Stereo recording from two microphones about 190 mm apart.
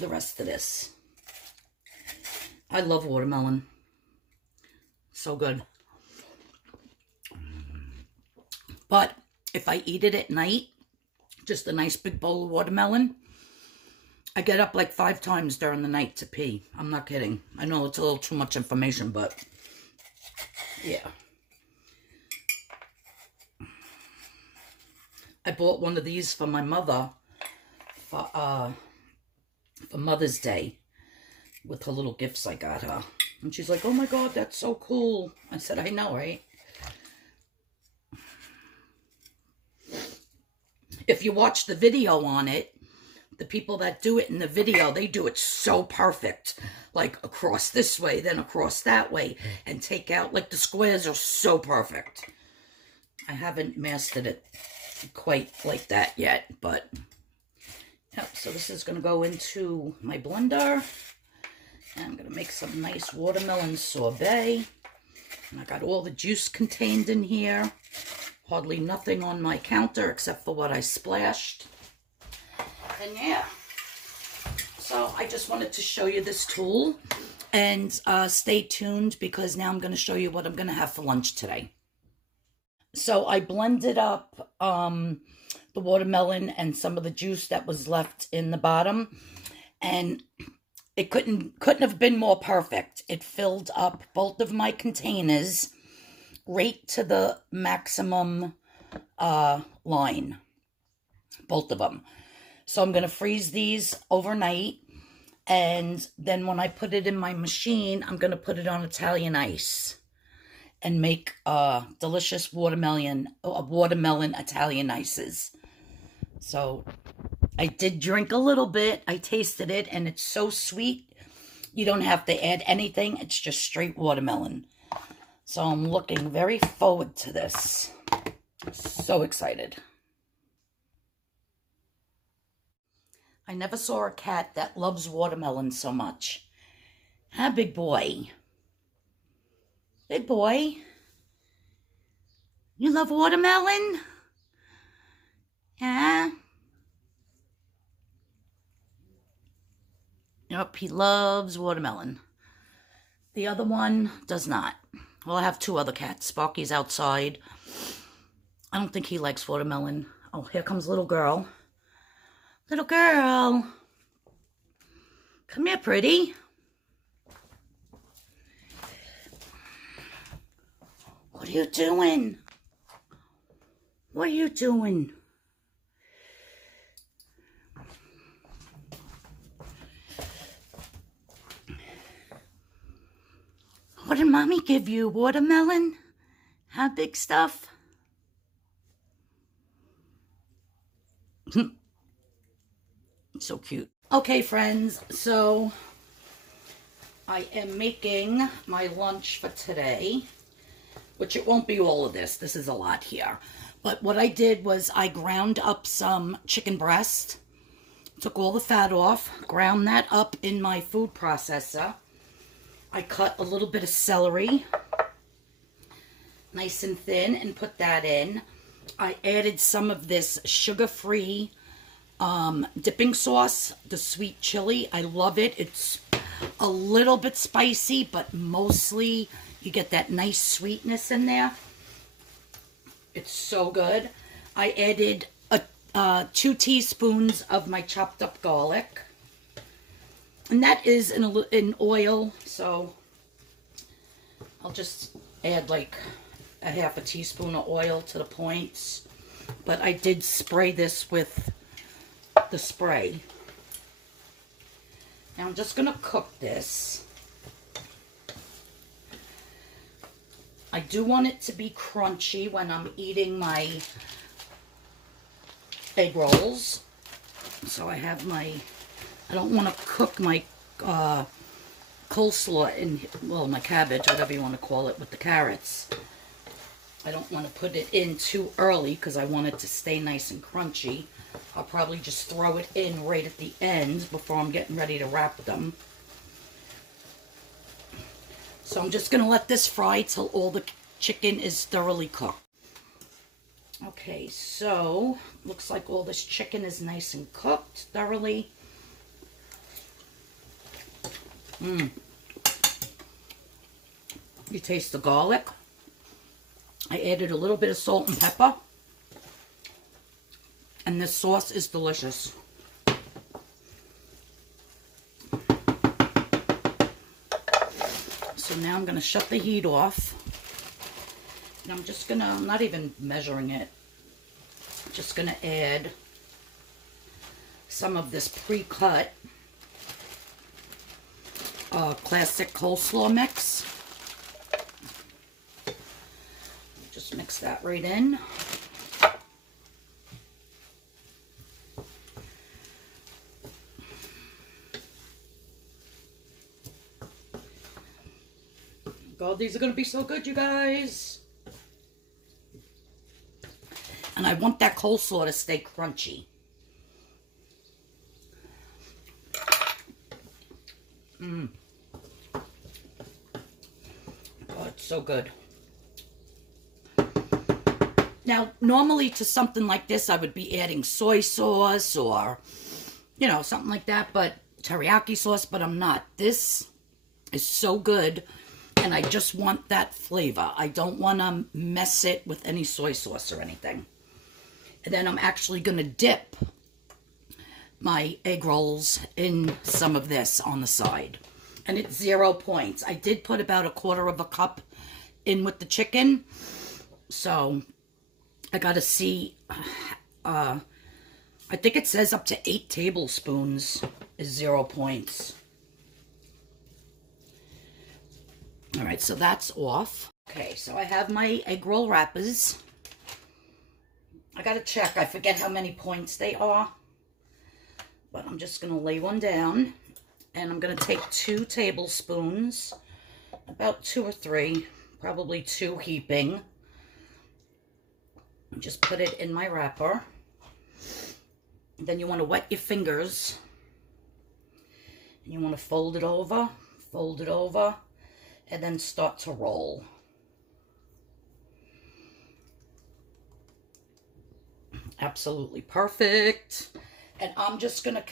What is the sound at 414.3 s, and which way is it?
A woman's voice, 50° right (ahead or behind).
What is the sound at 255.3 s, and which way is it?
Speech, 60° right (ahead or behind).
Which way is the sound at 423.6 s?
55° right (ahead or behind).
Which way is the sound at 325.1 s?
60° right (ahead or behind).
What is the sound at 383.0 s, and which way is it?
Speech, 60° right (ahead or behind).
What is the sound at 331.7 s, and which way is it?
Speech, 65° right (ahead or behind).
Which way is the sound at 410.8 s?
60° right (ahead or behind).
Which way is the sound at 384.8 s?
60° right (ahead or behind).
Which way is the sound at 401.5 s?
60° right (ahead or behind).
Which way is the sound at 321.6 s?
65° right (ahead or behind).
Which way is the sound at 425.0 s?
55° right (ahead or behind).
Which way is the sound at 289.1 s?
60° right (ahead or behind).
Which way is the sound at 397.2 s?
65° right (ahead or behind).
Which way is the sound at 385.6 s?
40° right (ahead or behind).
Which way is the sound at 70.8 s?
55° right (ahead or behind).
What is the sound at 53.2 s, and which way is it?
Speech, 65° right (ahead or behind).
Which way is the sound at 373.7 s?
60° right (ahead or behind).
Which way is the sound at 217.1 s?
60° right (ahead or behind).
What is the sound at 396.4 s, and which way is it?
Snort, 60° right (ahead or behind).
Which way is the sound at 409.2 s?
40° right (ahead or behind).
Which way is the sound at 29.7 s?
55° right (ahead or behind).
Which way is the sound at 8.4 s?
55° right (ahead or behind).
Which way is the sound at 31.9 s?
60° right (ahead or behind).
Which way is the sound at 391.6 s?
65° right (ahead or behind).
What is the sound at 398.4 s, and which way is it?
Speech, 50° right (ahead or behind).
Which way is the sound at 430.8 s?
60° right (ahead or behind).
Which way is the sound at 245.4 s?
60° right (ahead or behind).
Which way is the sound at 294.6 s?
60° right (ahead or behind).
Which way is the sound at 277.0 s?
60° right (ahead or behind).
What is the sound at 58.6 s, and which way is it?
Speech, 55° right (ahead or behind).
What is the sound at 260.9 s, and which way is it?
Speech, 60° right (ahead or behind).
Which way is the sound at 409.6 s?
25° right (ahead or behind).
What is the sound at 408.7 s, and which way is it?
Speech, 60° right (ahead or behind).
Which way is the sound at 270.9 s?
45° right (ahead or behind).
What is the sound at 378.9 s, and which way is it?
Speech, 60° right (ahead or behind).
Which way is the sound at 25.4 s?
55° right (ahead or behind).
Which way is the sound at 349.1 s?
60° right (ahead or behind).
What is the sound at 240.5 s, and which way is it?
Speech, 65° right (ahead or behind).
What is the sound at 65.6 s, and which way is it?
Speech, 60° right (ahead or behind).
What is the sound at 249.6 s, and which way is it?
Speech, 65° right (ahead or behind).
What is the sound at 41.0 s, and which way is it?
Speech, 60° right (ahead or behind).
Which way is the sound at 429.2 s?
60° right (ahead or behind).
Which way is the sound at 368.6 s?
55° right (ahead or behind).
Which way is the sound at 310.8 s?
50° right (ahead or behind).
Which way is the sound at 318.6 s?
65° right (ahead or behind).